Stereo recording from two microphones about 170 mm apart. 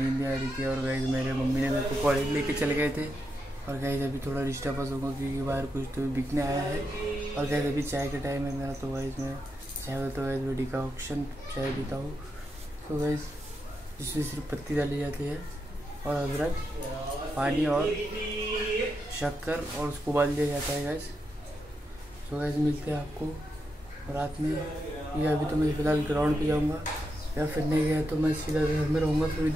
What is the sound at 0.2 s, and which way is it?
Speech, 10° right (ahead or behind).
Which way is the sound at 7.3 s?
15° right (ahead or behind).